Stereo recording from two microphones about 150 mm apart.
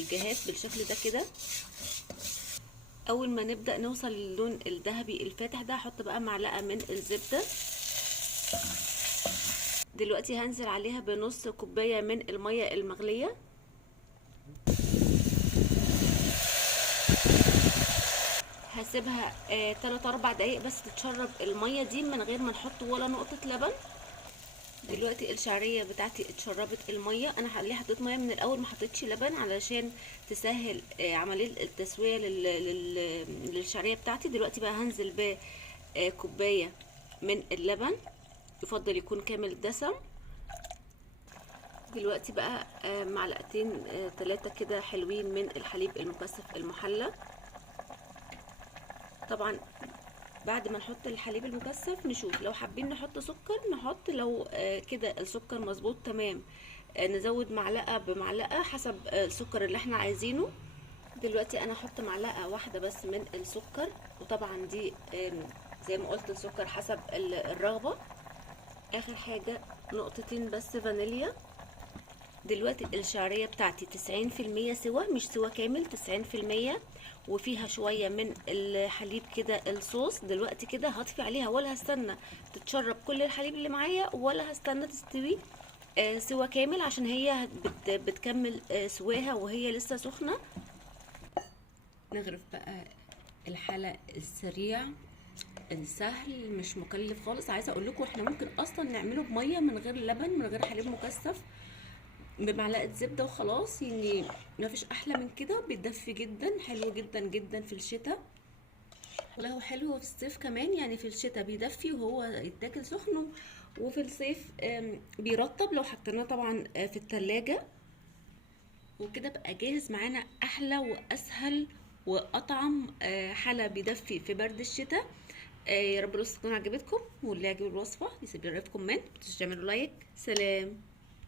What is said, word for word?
الجهاز بالشكل ده كده. اول ما نبدأ نوصل للون الذهبي الفاتح ده هحط بقى معلقة من الزبدة. دلوقتي هنزل عليها بنص كوباية من المية المغلية. هسيبها آه تلات اربع دقايق بس تتشرب المية دي من غير ما نحط ولا نقطة لبن. دلوقتي الشعرية بتاعتي اتشربت المية. انا ليه حطيت مية من الاول ما حطيتش لبن علشان تسهل آه عملية التسوية لل... لل... للشعرية بتاعتي. دلوقتي بقى هنزل بكوباية آه من اللبن، يفضل يكون كامل الدسم. دلوقتي بقى آه معلقتين آه تلاتة كده حلوين من الحليب المكثف المحلى. طبعا بعد ما نحط الحليب المكثف نشوف لو حابين نحط سكر نحط، لو آه كده السكر مظبوط تمام آه نزود معلقة بمعلقة حسب آه السكر اللي احنا عايزينه. دلوقتي انا هحط معلقة واحدة بس من السكر، وطبعا دي آه زي ما قلت السكر حسب الرغبة. اخر حاجة نقطتين بس فانيليا. دلوقتي الشعرية بتاعتي تسعين في المية سوا، مش سوا كامل، تسعين في المية، وفيها شوية من الحليب كده الصوص. دلوقتي كده هطفي عليها ولا هستنى تتشرب كل الحليب اللي معايا ولا هستنى تستوي آه سوا كامل، عشان هي بت بتكمل آه سواها وهي لسه سخنة. نغرف بقى الحلى السريع السهل مش مكلف خالص. عايزه اقول لكم احنا ممكن اصلا نعمله بميه من غير لبن من غير حليب مكثف بمعلقه زبده وخلاص، يعني مفيش احلى من كده. بيدفي جدا، حلو جدا جدا في الشتاء، وله حلو في الصيف كمان. يعني في الشتاء بيدفي وهو يتاكل سخن، وفي الصيف بيرطب لو حطيناه طبعا في التلاجة. وكده بقى جاهز معانا احلى واسهل واطعم حلى بيدفي في برد الشتاء. يا رب الوصفه تكون عجبتكم، واللي عجب الوصفه يسيب لي رايكم كومنت، متنسوش تعملوا لايك. سلام.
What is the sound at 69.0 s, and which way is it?
Speech, 30° left (ahead or behind).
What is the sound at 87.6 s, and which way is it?
Speech, 45° left (ahead or behind).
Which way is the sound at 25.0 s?
65° left (ahead or behind).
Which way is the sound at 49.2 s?
40° left (ahead or behind).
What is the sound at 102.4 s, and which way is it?
A woman's voice, 90° left.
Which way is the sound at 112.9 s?
70° left (ahead or behind).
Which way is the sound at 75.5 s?
45° left (ahead or behind).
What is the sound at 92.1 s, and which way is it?
A woman's voice, 75° left (ahead or behind).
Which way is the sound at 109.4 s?
90° left.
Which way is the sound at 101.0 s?
70° left (ahead or behind).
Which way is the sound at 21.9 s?
40° left (ahead or behind).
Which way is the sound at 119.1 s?
90° left.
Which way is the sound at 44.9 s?
40° left (ahead or behind).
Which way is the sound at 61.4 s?
35° left (ahead or behind).